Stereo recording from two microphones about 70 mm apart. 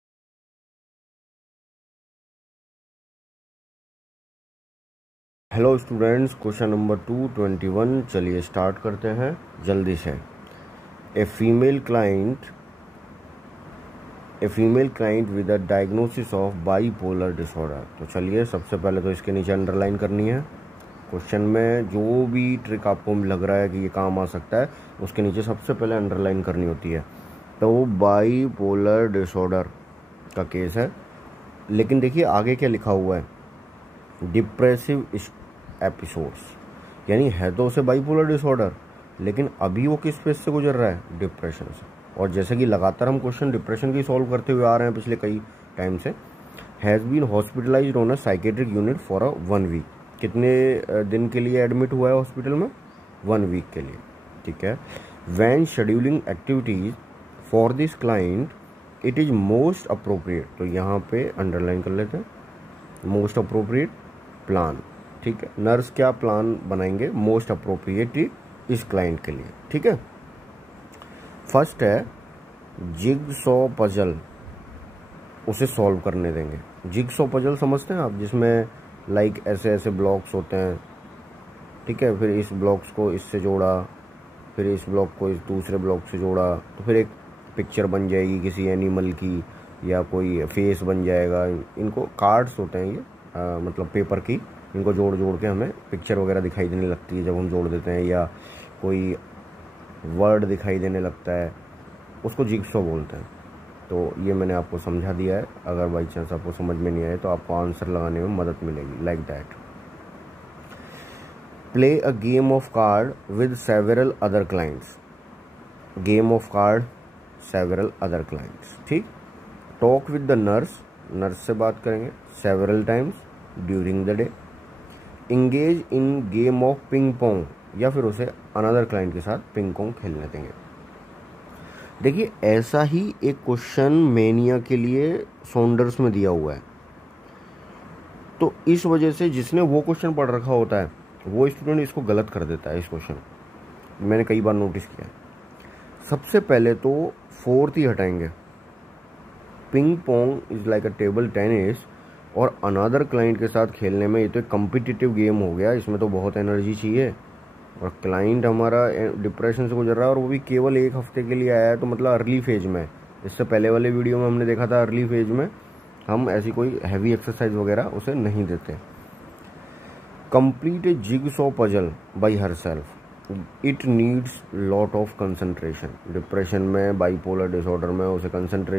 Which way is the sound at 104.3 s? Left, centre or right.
Right.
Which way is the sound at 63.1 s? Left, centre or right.
Right.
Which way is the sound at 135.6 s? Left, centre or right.
Centre.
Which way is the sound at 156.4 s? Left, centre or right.
Right.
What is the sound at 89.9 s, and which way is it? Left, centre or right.
Speech, right.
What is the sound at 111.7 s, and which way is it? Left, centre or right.
Speech, right.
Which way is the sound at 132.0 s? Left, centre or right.
Right.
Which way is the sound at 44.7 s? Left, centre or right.
Right.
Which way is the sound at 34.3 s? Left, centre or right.
Right.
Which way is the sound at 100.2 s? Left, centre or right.
Right.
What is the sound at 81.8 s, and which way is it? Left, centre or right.
Speech, right.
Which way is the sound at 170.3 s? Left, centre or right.
Right.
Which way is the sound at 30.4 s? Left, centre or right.
Right.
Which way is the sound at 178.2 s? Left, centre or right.
Right.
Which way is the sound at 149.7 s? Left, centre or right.
Right.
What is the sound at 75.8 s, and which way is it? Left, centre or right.
Speech, right.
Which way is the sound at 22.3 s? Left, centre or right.
Right.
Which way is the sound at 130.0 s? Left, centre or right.
Right.